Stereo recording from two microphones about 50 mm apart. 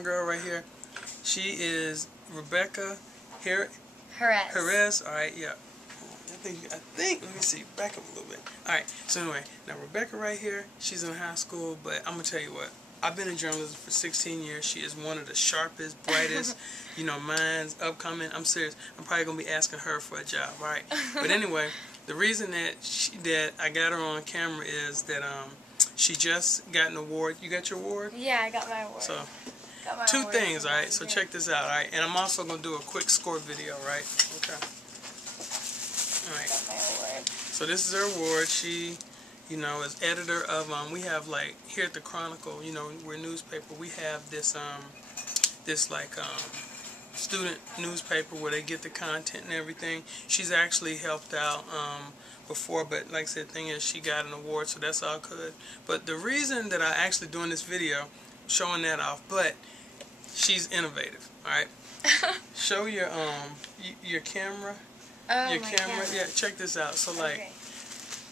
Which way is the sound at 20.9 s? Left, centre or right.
Centre.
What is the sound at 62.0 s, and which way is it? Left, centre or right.
Speech, centre.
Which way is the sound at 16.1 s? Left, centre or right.
Centre.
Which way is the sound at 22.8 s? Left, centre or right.
Centre.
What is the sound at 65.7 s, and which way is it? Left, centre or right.
Speech, centre.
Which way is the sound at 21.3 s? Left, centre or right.
Centre.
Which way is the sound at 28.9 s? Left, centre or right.
Centre.